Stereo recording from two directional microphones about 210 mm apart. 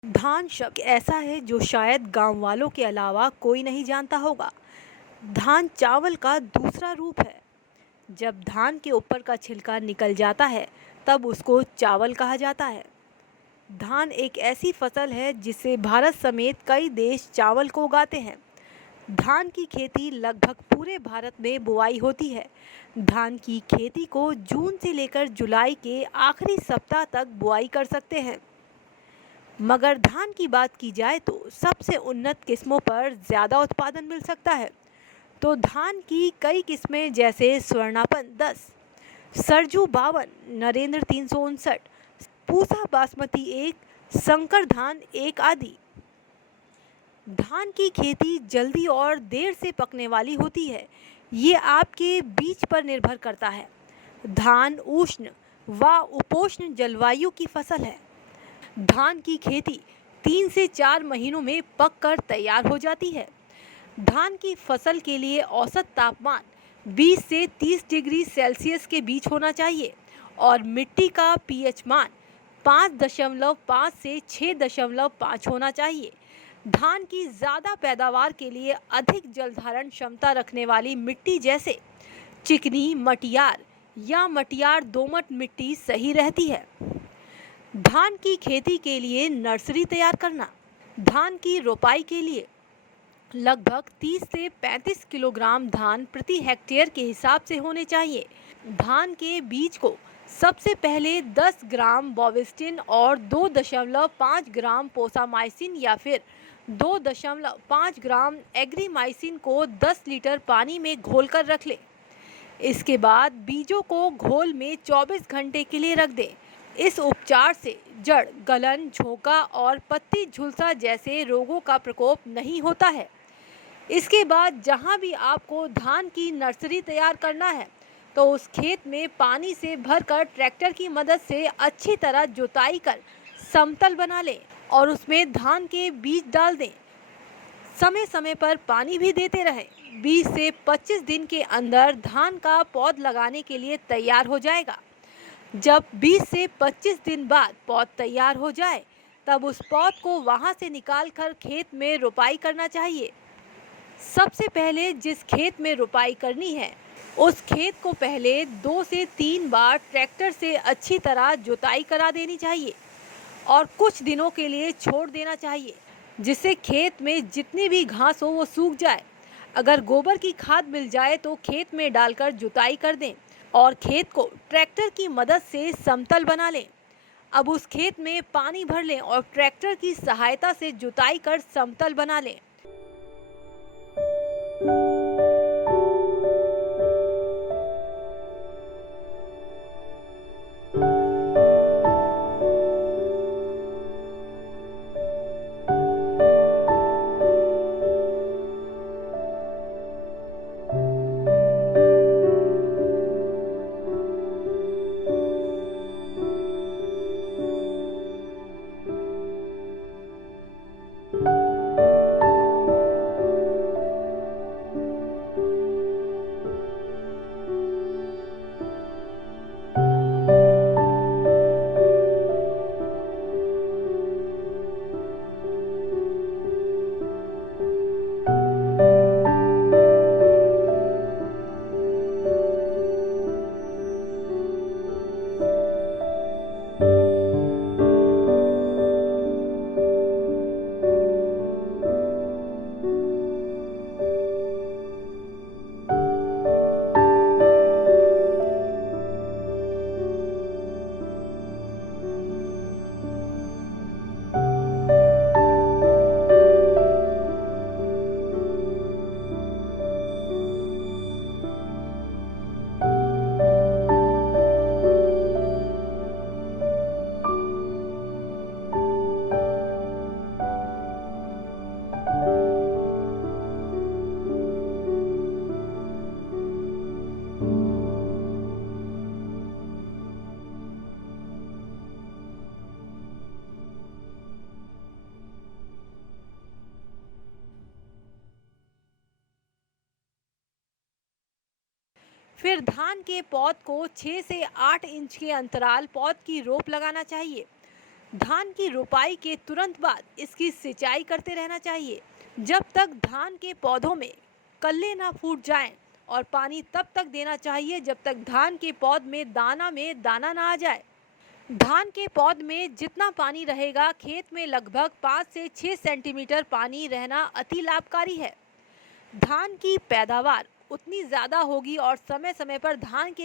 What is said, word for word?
धान शब्द ऐसा है जो शायद गांव वालों के अलावा कोई नहीं जानता होगा। धान चावल का दूसरा रूप है। जब धान के ऊपर का छिलका निकल जाता है तब उसको चावल कहा जाता है। धान एक ऐसी फसल है जिससे भारत समेत कई देश चावल को उगाते हैं। धान की खेती लगभग पूरे भारत में बुआई होती है। धान की खेती को जून से लेकर जुलाई के आखिरी सप्ताह तक बुआई कर सकते हैं। मगर धान की बात की जाए तो सबसे उन्नत किस्मों पर ज़्यादा उत्पादन मिल सकता है। तो धान की कई किस्में जैसे स्वर्णापन दस, सरजू बावन, नरेंद्र तीन सौ उनसठ, पूसा बासमती एक, संकर धान एक आदि। धान की खेती जल्दी और देर से पकने वाली होती है। ये आपके बीज पर निर्भर करता है। धान उष्ण व उपोष्ण जलवायु की फसल है। धान की खेती तीन से चार महीनों में पककर तैयार हो जाती है। धान की फसल के लिए औसत तापमान बीस से तीस डिग्री सेल्सियस के बीच होना चाहिए और मिट्टी का पीएच मान पाँच दशमलव पाँच से छः दशमलव पाँच होना चाहिए। धान की ज़्यादा पैदावार के लिए अधिक जल धारण क्षमता रखने वाली मिट्टी जैसे चिकनी, मटियार या मटियार दोमट मिट्टी सही रहती है। धान की खेती के लिए नर्सरी तैयार करना। धान की रोपाई के लिए लगभग तीस से पैंतीस किलोग्राम धान प्रति हेक्टेयर के हिसाब से होने चाहिए। धान के बीज को सबसे पहले दस ग्राम बोविस्टिन और दो दशमलव पाँच ग्राम पोसामाइसिन या फिर दो दशमलव पाँच ग्राम एग्रीमाइसिन को दस लीटर पानी में घोलकर रख लें। इसके बाद बीजों को घोल में चौबीस घंटे के लिए रख दें। इस उपचार से जड़, गलन, झोंका और पत्ती झुलसा जैसे रोगों का प्रकोप नहीं होता है। इसके बाद जहां भी आपको धान की नर्सरी तैयार करना है तो उस खेत में पानी से भरकर ट्रैक्टर की मदद से अच्छी तरह जुताई कर समतल बना लें और उसमें धान के बीज डाल दें। समय समय पर पानी भी देते रहें। बीस से पच्चीस दिन के अंदर धान का पौध लगाने के लिए तैयार हो जाएगा। जब बीस से पच्चीस दिन बाद पौध तैयार हो जाए तब उस पौध को वहां से निकालकर खेत में रोपाई करना चाहिए। सबसे पहले जिस खेत में रोपाई करनी है उस खेत को पहले दो से तीन बार ट्रैक्टर से अच्छी तरह जुताई करा देनी चाहिए और कुछ दिनों के लिए छोड़ देना चाहिए जिससे खेत में जितनी भी घास हो वो सूख जाए। अगर गोबर की खाद मिल जाए तो खेत में डालकर जुताई कर दें और खेत को ट्रैक्टर की मदद से समतल बना लें। अब उस खेत में पानी भर लें और ट्रैक्टर की सहायता से जुताई कर समतल बना लें। फिर धान के पौध को छह से आठ इंच के अंतराल पौध की रोप लगाना चाहिए। धान की रोपाई के तुरंत बाद इसकी सिंचाई करते रहना चाहिए जब तक धान के पौधों में कल्ले ना फूट जाएं, और पानी तब तक देना चाहिए जब तक धान के पौध में दाना में दाना ना आ जाए। धान के पौध में जितना पानी रहेगा, खेत में लगभग पाँच से छः सेंटीमीटर पानी रहना अति लाभकारी है। धान की पैदावार उतनी ज़्यादा होगी और समय समय पर धान के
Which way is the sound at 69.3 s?
45° left (ahead or behind).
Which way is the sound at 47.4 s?
55° left (ahead or behind).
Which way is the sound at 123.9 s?
35° left (ahead or behind).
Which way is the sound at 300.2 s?
40° left (ahead or behind).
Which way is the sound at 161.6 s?
45° left (ahead or behind).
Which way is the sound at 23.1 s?
55° left (ahead or behind).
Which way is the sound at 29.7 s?
55° left (ahead or behind).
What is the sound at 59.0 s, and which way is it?
Speech, 50° left (ahead or behind).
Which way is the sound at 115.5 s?
45° left (ahead or behind).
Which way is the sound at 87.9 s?
45° left (ahead or behind).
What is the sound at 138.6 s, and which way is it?
Speech, 45° left (ahead or behind).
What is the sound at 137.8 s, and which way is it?
A woman's voice, 45° left (ahead or behind).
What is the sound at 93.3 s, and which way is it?
Speech, 50° left (ahead or behind).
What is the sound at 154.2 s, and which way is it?
Speech, 40° left (ahead or behind).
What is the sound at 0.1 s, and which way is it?
Speech, 55° left (ahead or behind).